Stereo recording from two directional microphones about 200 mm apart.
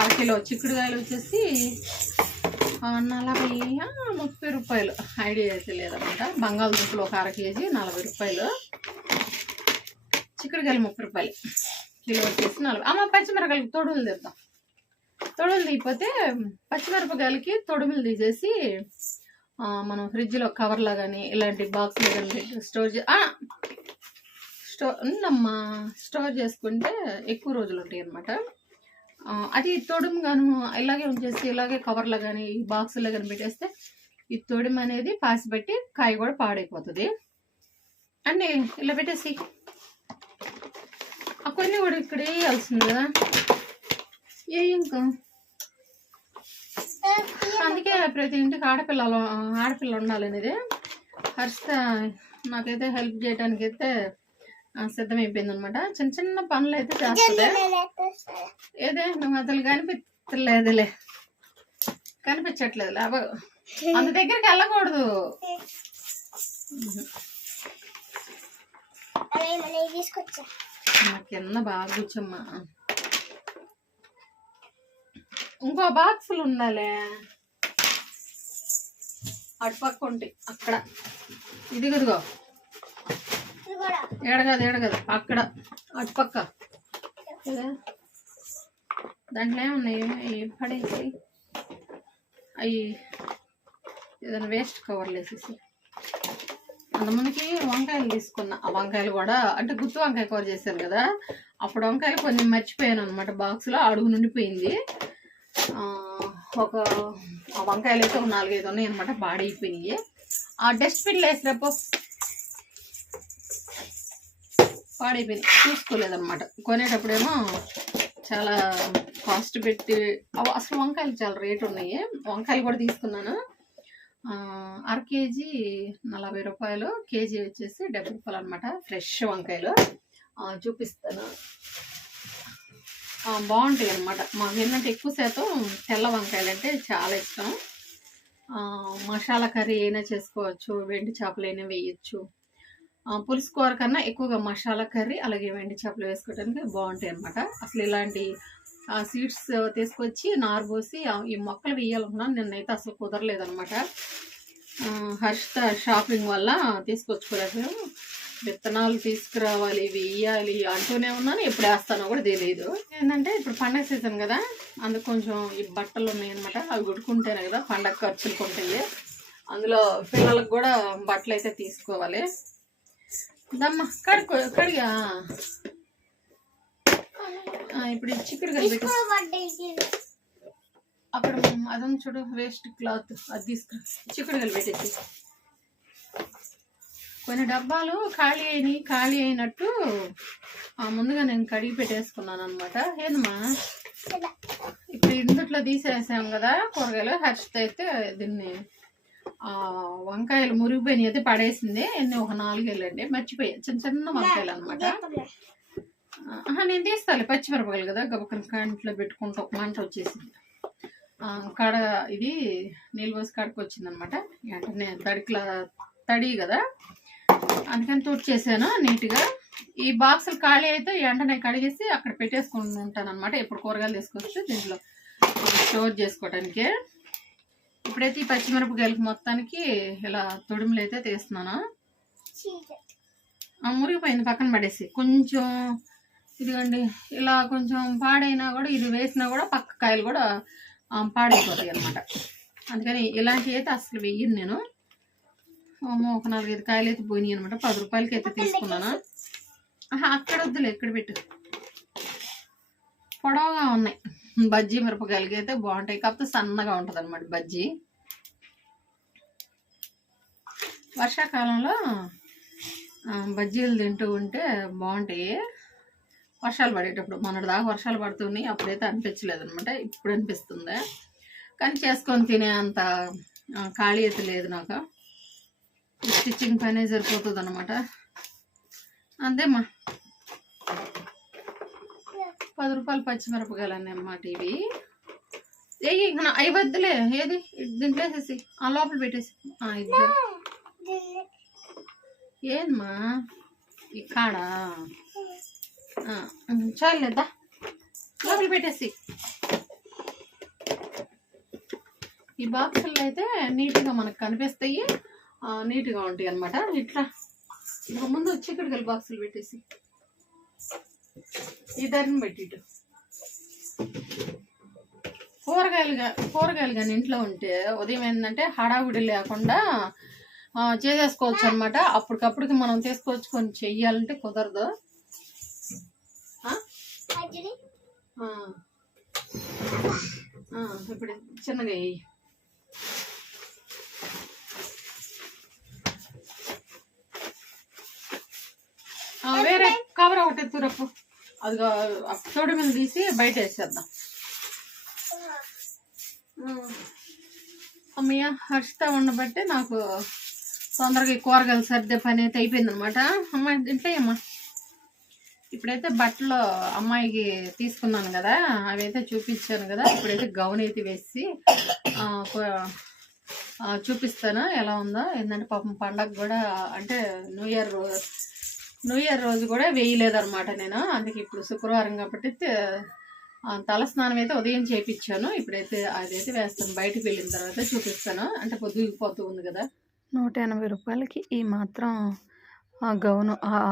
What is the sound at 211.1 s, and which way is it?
A woman's voice, 10° left (ahead or behind).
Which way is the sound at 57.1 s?
35° right (ahead or behind).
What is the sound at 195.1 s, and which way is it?
A woman's voice, 10° left (ahead or behind).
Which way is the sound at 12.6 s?
10° left (ahead or behind).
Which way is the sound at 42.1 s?
5° left (ahead or behind).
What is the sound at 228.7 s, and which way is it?
A woman's voice, 5° left (ahead or behind).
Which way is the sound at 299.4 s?
10° right (ahead or behind).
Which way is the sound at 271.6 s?
10° left (ahead or behind).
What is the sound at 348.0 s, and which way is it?
Speech, 10° left (ahead or behind).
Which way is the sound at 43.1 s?
20° right (ahead or behind).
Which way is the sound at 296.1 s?
10° left (ahead or behind).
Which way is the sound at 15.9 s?
10° left (ahead or behind).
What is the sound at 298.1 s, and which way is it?
A woman's voice, 10° left (ahead or behind).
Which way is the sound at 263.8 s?
15° left (ahead or behind).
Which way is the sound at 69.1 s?
25° right (ahead or behind).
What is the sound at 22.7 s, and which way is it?
Speech, 5° left (ahead or behind).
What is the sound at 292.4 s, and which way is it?
A child's voice, 10° left (ahead or behind).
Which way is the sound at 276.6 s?
5° left (ahead or behind).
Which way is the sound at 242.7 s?
10° left (ahead or behind).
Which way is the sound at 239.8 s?
10° left (ahead or behind).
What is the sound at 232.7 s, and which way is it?
A child's voice, 35° right (ahead or behind).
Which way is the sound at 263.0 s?
10° left (ahead or behind).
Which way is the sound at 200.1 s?
10° left (ahead or behind).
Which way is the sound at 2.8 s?
5° left (ahead or behind).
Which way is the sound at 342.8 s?
10° left (ahead or behind).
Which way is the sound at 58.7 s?
10° left (ahead or behind).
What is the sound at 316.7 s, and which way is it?
A woman's voice, 10° left (ahead or behind).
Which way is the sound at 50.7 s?
25° right (ahead or behind).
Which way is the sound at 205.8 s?
10° right (ahead or behind).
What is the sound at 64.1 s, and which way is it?
Speech, 15° left (ahead or behind).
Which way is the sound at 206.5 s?
10° left (ahead or behind).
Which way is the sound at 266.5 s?
10° left (ahead or behind).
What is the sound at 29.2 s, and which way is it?
Speech, 10° left (ahead or behind).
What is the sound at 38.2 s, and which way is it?
Speech, 5° left (ahead or behind).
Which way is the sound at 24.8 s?
5° left (ahead or behind).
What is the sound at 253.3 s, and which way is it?
Speech, 10° left (ahead or behind).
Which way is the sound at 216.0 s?
10° left (ahead or behind).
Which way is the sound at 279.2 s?
10° left (ahead or behind).